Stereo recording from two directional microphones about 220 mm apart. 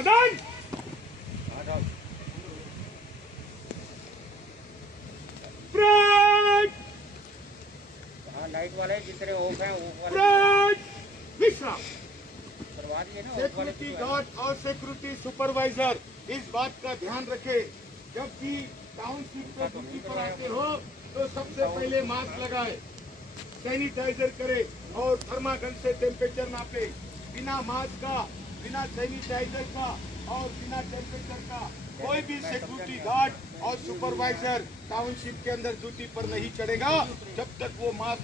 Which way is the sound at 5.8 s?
10° right (ahead or behind).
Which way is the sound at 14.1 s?
15° left (ahead or behind).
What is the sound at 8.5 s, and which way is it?
Speech, 50° right (ahead or behind).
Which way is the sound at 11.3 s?
10° left (ahead or behind).